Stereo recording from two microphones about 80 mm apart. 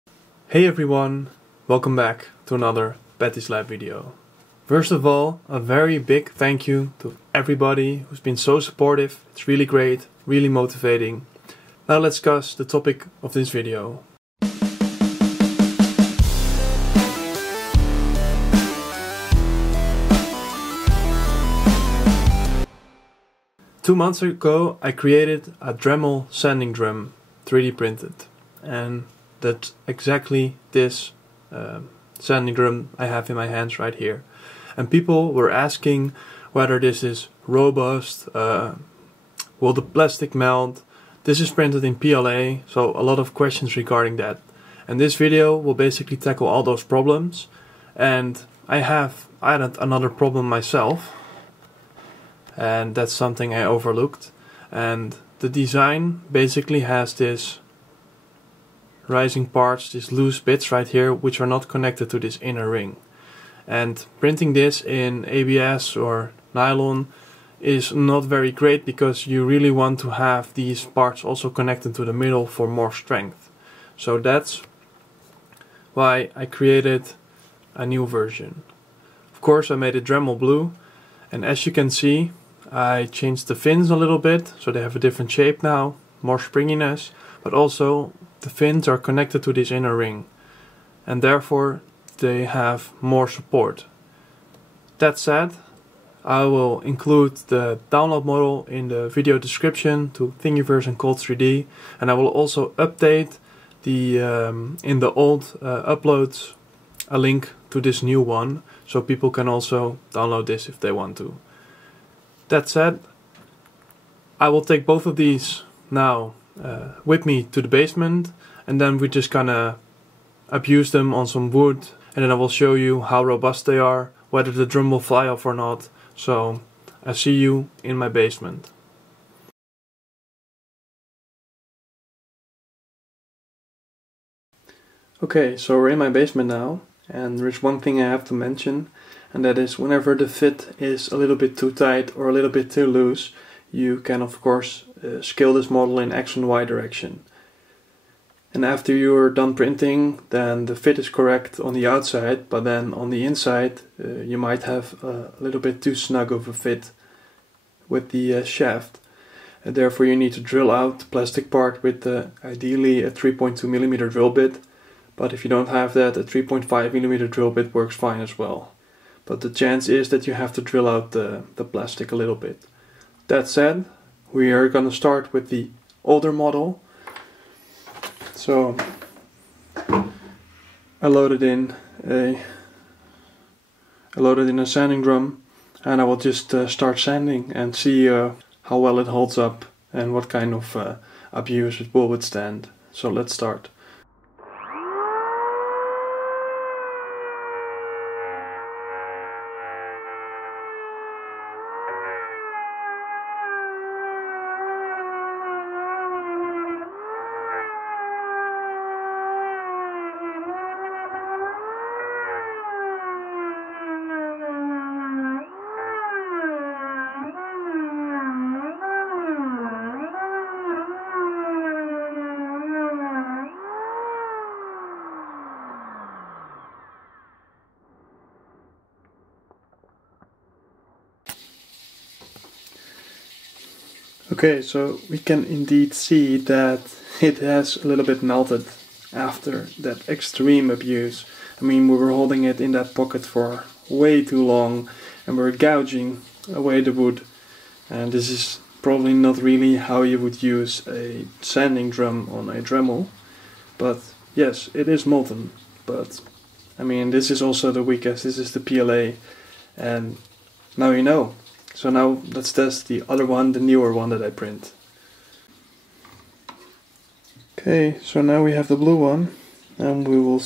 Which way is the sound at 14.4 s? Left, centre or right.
Centre.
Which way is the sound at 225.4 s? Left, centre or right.
Right.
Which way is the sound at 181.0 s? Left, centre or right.
Centre.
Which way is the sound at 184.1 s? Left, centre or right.
Centre.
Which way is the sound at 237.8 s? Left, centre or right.
Centre.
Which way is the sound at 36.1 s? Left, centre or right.
Centre.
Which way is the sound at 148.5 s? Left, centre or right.
Centre.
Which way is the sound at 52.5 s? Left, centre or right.
Centre.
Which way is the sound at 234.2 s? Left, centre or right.
Centre.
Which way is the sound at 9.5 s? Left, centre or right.
Centre.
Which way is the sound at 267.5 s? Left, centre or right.
Centre.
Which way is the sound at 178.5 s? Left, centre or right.
Right.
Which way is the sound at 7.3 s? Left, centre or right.
Centre.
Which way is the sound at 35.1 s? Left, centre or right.
Centre.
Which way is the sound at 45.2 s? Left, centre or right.
Centre.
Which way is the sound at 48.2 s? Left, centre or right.
Centre.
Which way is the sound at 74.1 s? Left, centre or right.
Centre.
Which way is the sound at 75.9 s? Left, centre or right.
Centre.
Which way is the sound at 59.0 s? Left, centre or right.
Centre.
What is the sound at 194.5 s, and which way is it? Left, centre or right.
Civil defense siren, centre.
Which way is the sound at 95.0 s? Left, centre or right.
Centre.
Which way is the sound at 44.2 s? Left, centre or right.
Centre.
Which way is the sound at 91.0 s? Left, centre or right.
Centre.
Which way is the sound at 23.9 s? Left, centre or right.
Centre.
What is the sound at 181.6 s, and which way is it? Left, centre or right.
Speech, right.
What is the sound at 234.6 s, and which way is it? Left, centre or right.
Speech, centre.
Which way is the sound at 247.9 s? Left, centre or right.
Centre.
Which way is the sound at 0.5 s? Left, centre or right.
Centre.